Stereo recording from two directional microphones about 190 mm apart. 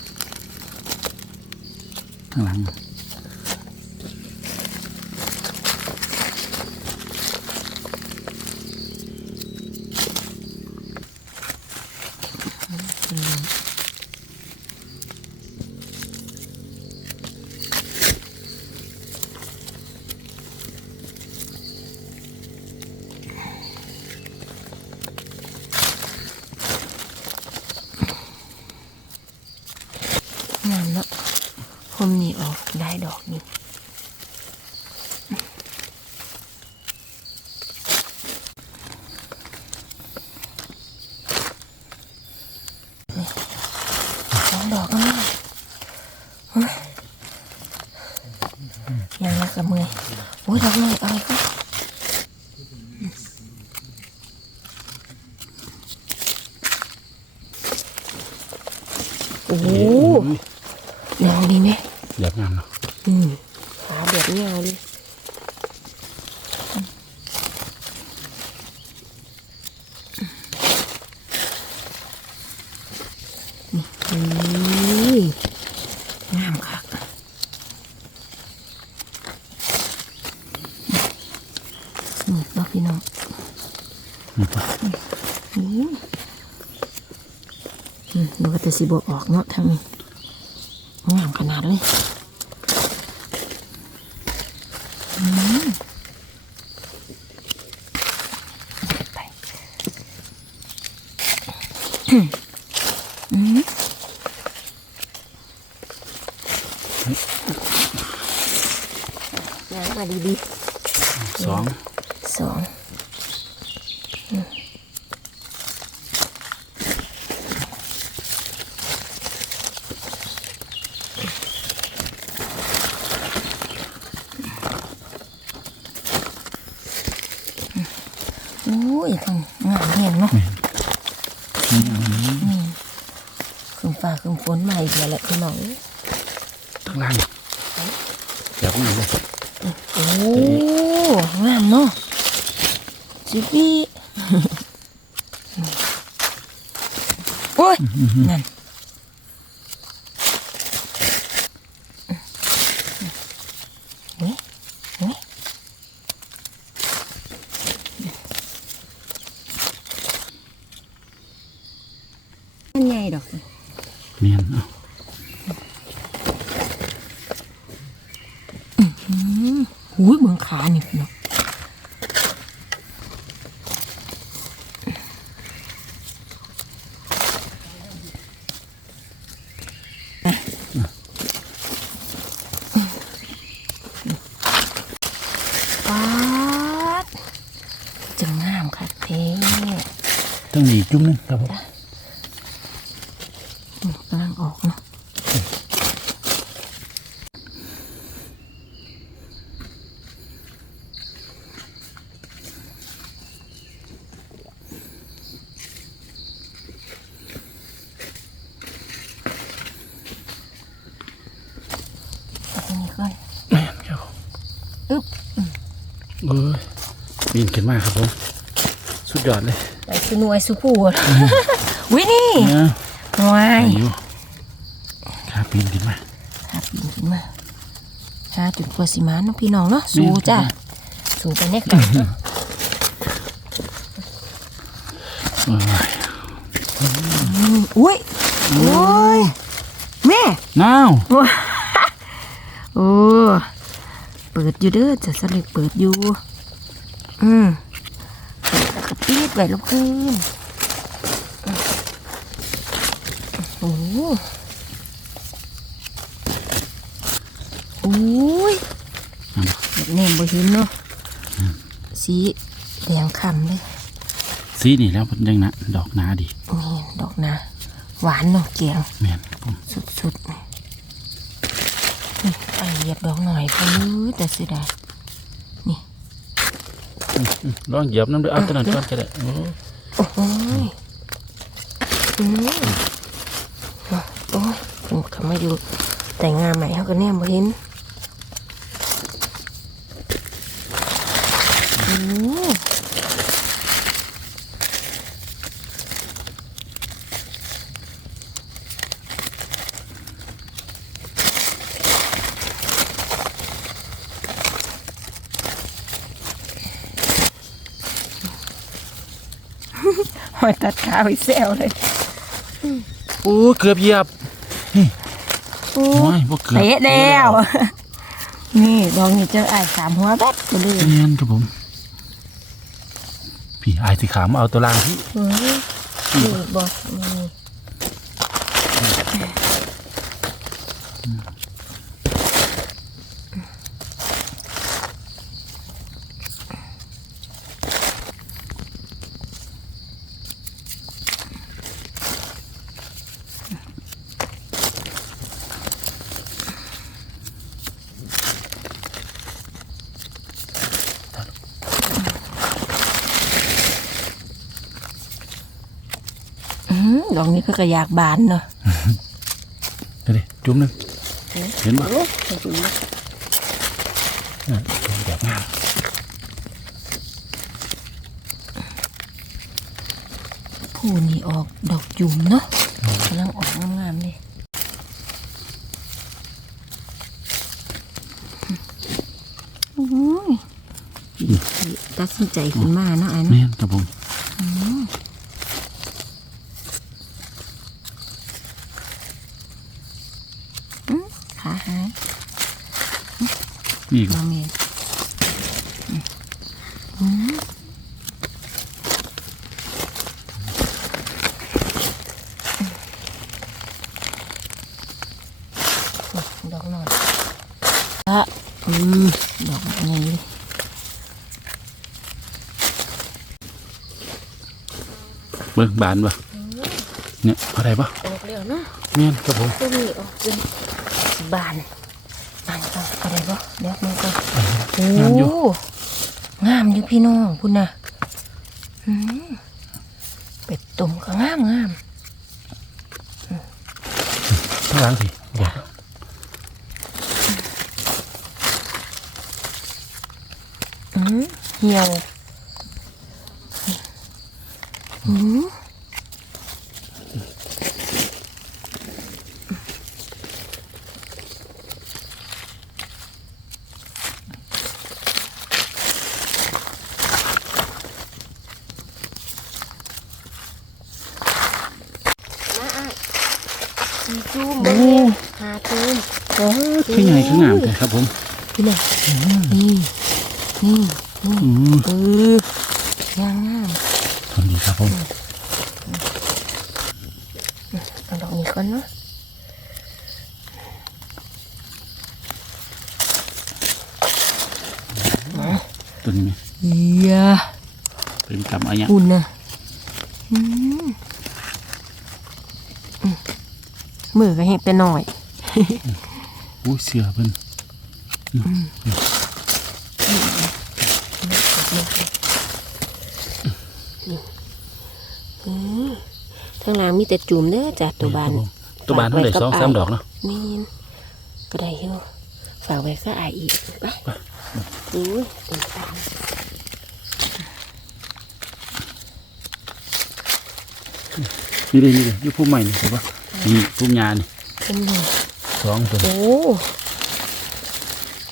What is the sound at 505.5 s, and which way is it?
Speech, 25° right (ahead or behind).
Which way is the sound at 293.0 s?
Centre (ahead or behind).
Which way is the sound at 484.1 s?
40° right (ahead or behind).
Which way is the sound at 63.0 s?
15° right (ahead or behind).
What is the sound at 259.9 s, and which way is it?
Speech, 20° right (ahead or behind).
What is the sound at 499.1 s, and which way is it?
Crushing, 20° right (ahead or behind).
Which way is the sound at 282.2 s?
5° left (ahead or behind).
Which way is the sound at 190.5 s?
15° right (ahead or behind).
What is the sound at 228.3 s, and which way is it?
Speech, 20° right (ahead or behind).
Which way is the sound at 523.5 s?
5° right (ahead or behind).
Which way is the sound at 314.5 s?
Centre (ahead or behind).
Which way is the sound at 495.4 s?
5° right (ahead or behind).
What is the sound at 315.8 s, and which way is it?
Speech, centre (ahead or behind).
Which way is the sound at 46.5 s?
15° right (ahead or behind).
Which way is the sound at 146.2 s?
Centre (ahead or behind).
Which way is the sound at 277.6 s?
5° left (ahead or behind).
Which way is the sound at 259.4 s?
Centre (ahead or behind).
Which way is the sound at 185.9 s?
5° right (ahead or behind).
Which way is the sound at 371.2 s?
30° right (ahead or behind).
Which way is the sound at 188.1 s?
15° right (ahead or behind).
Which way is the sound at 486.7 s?
10° right (ahead or behind).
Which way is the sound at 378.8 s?
50° left (ahead or behind).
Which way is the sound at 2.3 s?
5° right (ahead or behind).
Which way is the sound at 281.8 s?
5° left (ahead or behind).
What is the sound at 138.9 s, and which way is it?
Speech, 30° right (ahead or behind).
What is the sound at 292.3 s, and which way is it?
Crumpling, 25° right (ahead or behind).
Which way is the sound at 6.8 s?
Centre (ahead or behind).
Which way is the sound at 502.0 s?
35° right (ahead or behind).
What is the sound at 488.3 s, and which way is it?
Speech, centre (ahead or behind).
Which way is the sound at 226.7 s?
20° right (ahead or behind).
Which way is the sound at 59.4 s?
30° right (ahead or behind).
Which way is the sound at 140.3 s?
5° right (ahead or behind).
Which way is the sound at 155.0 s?
25° right (ahead or behind).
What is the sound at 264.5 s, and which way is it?
Speech, centre (ahead or behind).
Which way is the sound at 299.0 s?
45° right (ahead or behind).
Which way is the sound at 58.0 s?
45° right (ahead or behind).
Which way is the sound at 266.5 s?
20° right (ahead or behind).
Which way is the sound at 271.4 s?
60° right (ahead or behind).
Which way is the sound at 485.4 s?
20° right (ahead or behind).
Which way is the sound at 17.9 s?
65° right (ahead or behind).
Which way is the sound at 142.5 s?
45° right (ahead or behind).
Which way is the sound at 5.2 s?
20° left (ahead or behind).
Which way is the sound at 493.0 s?
10° right (ahead or behind).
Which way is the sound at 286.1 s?
10° right (ahead or behind).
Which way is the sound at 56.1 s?
35° right (ahead or behind).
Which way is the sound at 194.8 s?
25° right (ahead or behind).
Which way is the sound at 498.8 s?
35° right (ahead or behind).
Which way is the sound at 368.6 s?
20° right (ahead or behind).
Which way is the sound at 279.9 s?
10° right (ahead or behind).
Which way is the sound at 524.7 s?
20° right (ahead or behind).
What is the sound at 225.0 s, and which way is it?
Dog, 10° right (ahead or behind).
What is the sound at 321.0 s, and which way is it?
Speech, 5° left (ahead or behind).